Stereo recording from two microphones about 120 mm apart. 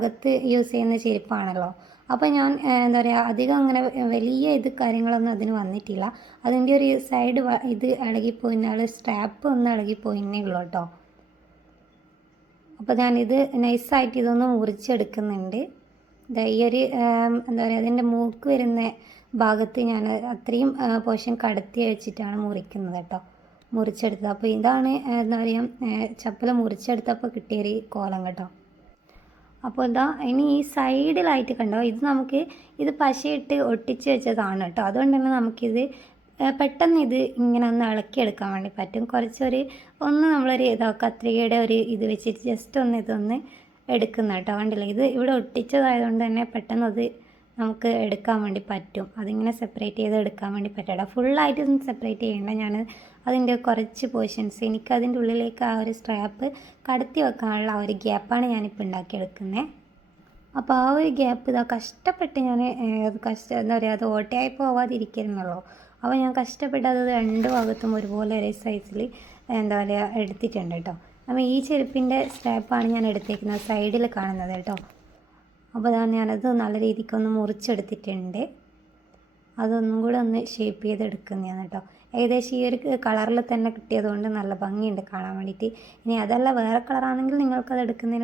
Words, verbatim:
അകത്ത് യൂസ് ചെയ്യുന്ന ചെരുപ്പാണല്ലോ. അപ്പോൾ ഞാൻ എന്താ പറയുക അധികം അങ്ങനെ വലിയ ഇത് കാര്യങ്ങളൊന്നും അതിന് വന്നിട്ടില്ല. അതിൻ്റെ ഒരു സൈഡ് ഇത് ഇളകിപ്പോയിന്നാൽ സ്ട്രാപ്പ് ഒന്ന് ഇളകിപ്പോയിന്നേ ഉള്ളൂ കേട്ടോ. അപ്പോൾ ഞാനിത് നൈസായിട്ട് ഇതൊന്ന് മുറിച്ചെടുക്കുന്നുണ്ട്. ഈ ഒരു എന്താ പറയുക അതിൻ്റെ മൂക്ക് വരുന്ന ഭാഗത്ത് ഞാൻ അത്രയും പോർഷൻ കടത്തി വെച്ചിട്ടാണ് മുറിക്കുന്നത് കേട്ടോ, മുറിച്ചെടുത്തത്. അപ്പോൾ ഇതാണ് എന്താ പറയുക ചപ്പല മുറിച്ചെടുത്തപ്പോൾ കിട്ടിയൊരു കോലം കേട്ടോ. അപ്പോൾ ഇതാ ഇനി ഈ സൈഡിലായിട്ട് കണ്ടോ, ഇത് നമുക്ക് ഇത് പശയിട്ട് ഒട്ടിച്ച് വെച്ചതാണ് കേട്ടോ. അതുകൊണ്ട് തന്നെ നമുക്കിത് പെട്ടെന്ന് ഇത് ഇങ്ങനെ ഒന്ന് ഇളക്കിയെടുക്കാൻ വേണ്ടി പറ്റും. കുറച്ചൊരു ഒന്ന് നമ്മളൊരു ഇതാ കത്രികയുടെ ഒരു ഇത് വെച്ചിട്ട് ജസ്റ്റ് ഒന്ന് ഇതൊന്ന് എടുക്കുന്ന കേട്ടോ. കണ്ടില്ല, ഇത് ഇവിടെ ഒട്ടിച്ചതായതുകൊണ്ട് തന്നെ പെട്ടെന്ന് അത് നമുക്ക് എടുക്കാൻ വേണ്ടി പറ്റും. അതിങ്ങനെ സെപ്പറേറ്റ് ചെയ്ത് എടുക്കാൻ വേണ്ടി പറ്റില്ല. ഫുള്ളായിട്ട് ഒന്ന് സെപ്പറേറ്റ് ചെയ്യേണ്ട. ഞാൻ അതിൻ്റെ കുറച്ച് പോർഷൻസ് എനിക്ക് അതിൻ്റെ ഉള്ളിലേക്ക് ആ ഒരു സ്ട്രാപ്പ് കടത്തി വെക്കാനുള്ള ആ ഒരു ഗ്യാപ്പാണ് ഞാനിപ്പോൾ ഉണ്ടാക്കിയെടുക്കുന്നത്. അപ്പോൾ ആ ഒരു ഗ്യാപ്പ് ഇതാ കഷ്ടപ്പെട്ട് ഞാൻ കഷ്ട എന്താ പറയുക അത് ഓട്ടയായി പോവാതിരിക്കുന്നുള്ളൂ. അപ്പോൾ ഞാൻ കഷ്ടപ്പെട്ട് അത് രണ്ട് ഭാഗത്തും ഒരുപോലെ ഒരേ സൈസിൽ എന്താ പറയുക എടുത്തിട്ടുണ്ട് കേട്ടോ. അപ്പോൾ ഈ ചെരുപ്പിൻ്റെ സ്ട്രാപ്പാണ് ഞാൻ എടുത്തേക്കുന്നത്, സൈഡിൽ കാണുന്നത് കേട്ടോ. അപ്പോൾ അതാ ഞാനത് നല്ല രീതിക്കൊന്ന് മുറിച്ചെടുത്തിട്ടുണ്ട്. അതൊന്നും കൂടെ ഒന്ന് ഷേപ്പ് ചെയ്തെടുക്കുന്നതാണ് കേട്ടോ. ഏകദേശം ഈ ഒരു കളറിൽ തന്നെ കിട്ടിയതുകൊണ്ട് നല്ല ഭംഗിയുണ്ട് കാണാൻ വേണ്ടിയിട്ട്. ഇനി അതല്ല വേറെ കളറാണെങ്കിൽ നിങ്ങൾക്കത് എടുക്കുന്നതിന്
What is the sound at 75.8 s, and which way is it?
A woman's voice, 20° right (ahead or behind).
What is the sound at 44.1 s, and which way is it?
A woman's voice, 15° right (ahead or behind).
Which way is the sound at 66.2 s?
20° right (ahead or behind).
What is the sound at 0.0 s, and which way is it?
A woman's voice, 35° right (ahead or behind).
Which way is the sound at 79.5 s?
20° right (ahead or behind).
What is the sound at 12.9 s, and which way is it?
A woman's voice, 25° right (ahead or behind).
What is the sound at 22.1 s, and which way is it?
A woman's voice, 30° right (ahead or behind).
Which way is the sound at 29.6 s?
10° right (ahead or behind).